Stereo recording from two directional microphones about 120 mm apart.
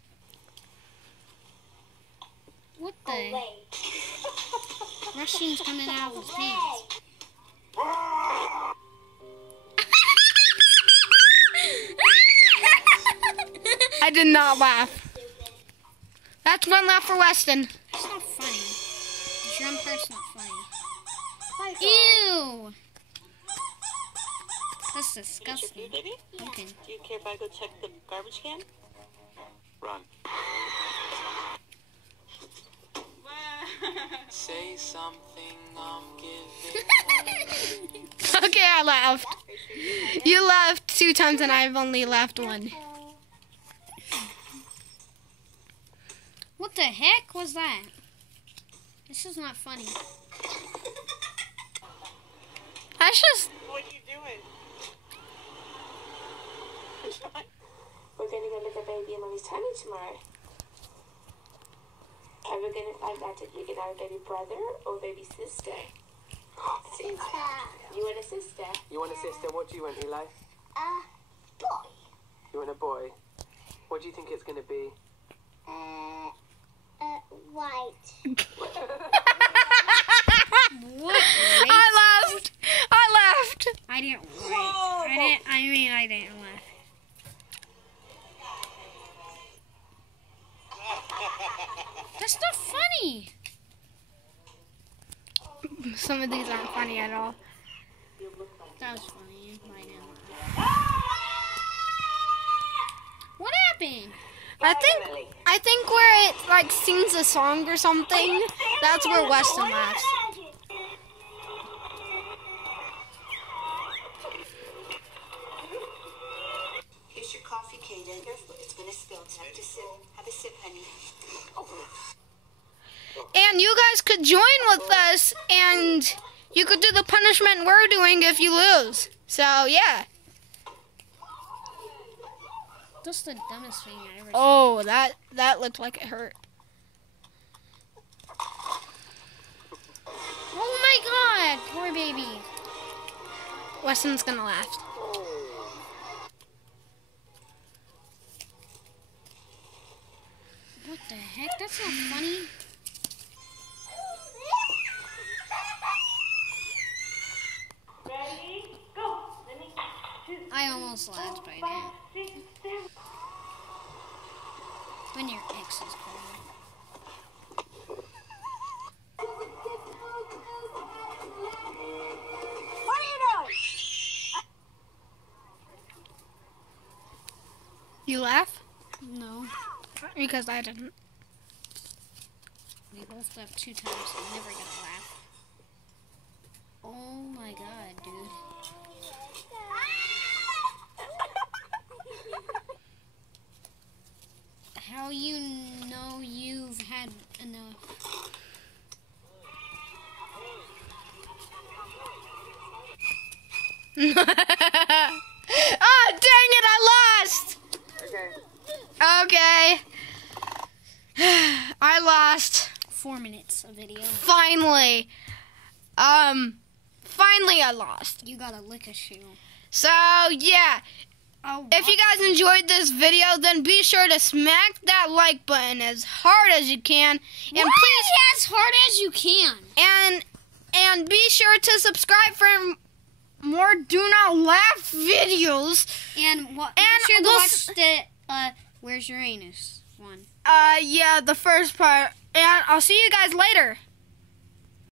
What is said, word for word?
What the? Away. Russian's coming out of his pants. I did not laugh. That's one laugh for Weston. It's not funny. The drum part's not funny. Ew! That's disgusting. Food, baby? Okay. Do you care if I go check the garbage can? Run. Say something, I'm giving. Okay, I laughed. You laughed two times and I've only laughed one. What the heck was that? This is not funny. That's just... What are you doing? We're gonna go look at baby and mommy's tummy tomorrow. Are we gonna find out if you can have a baby brother or baby sister? Sister. You want a sister? You want a sister? What do you want, Eli? A boy. You want a boy? What do you think it's gonna be? Uh, uh, white. What? I laughed. I laughed. I didn't. Whoa. I didn't. I mean, I didn't laugh. That's not funny. Some of these aren't funny at all. That was funny. I didn't laugh. What happened? I think I think where it like sings a song or something. That's where Weston laughs. Here's your coffee, Kaden. It's gonna spill. Have to sip. Have a sip, honey. And you guys could join with us, and you could do the punishment we're doing if you lose. So yeah. That's the dumbest thing I ever seen. Oh, that that looked like it hurt. Oh my God, poor baby. Weston's gonna laugh. What the heck? That's not funny. Ready? Go. I almost laughed by now. When your ex is calling. What are you doing? You laugh? No. Because I didn't. We both laughed two times, so I'm never gonna laugh. Oh my God, dude. How you know you've had enough? Oh, dang it, I lost! Okay. Okay. I lost. Four minutes of video. Finally. Um, finally I lost. You gotta lick a shoe. So, yeah. Oh, if you guys enjoyed this video, then be sure to smack that like button as hard as you can. And what? Please, as hard as you can. And and be sure to subscribe for more Do Not Laugh videos. And what? Make and sure to we'll watch the uh, Where's Uranus one. Uh, yeah, the first part. And I'll see you guys later.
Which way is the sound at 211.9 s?
25° right (ahead or behind).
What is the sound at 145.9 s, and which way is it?
Radio, 5° left (ahead or behind).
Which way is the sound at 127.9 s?
30° right (ahead or behind).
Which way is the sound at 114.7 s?
Centre (ahead or behind).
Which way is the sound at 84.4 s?
Centre (ahead or behind).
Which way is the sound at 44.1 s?
Centre (ahead or behind).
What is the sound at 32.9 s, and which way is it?
Goat, 5° right (ahead or behind).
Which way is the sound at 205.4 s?
15° right (ahead or behind).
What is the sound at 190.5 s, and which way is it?
Chicken, 5° left (ahead or behind).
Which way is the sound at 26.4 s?
45° left (ahead or behind).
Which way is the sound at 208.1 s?
20° left (ahead or behind).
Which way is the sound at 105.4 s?
35° right (ahead or behind).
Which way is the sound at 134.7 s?
55° right (ahead or behind).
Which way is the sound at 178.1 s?
35° right (ahead or behind).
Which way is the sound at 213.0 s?
15° right (ahead or behind).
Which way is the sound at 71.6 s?
5° left (ahead or behind).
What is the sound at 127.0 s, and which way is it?
Speech, 45° right (ahead or behind).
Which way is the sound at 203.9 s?
35° right (ahead or behind).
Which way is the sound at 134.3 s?
30° right (ahead or behind).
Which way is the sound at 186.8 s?
5° left (ahead or behind).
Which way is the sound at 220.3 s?
35° right (ahead or behind).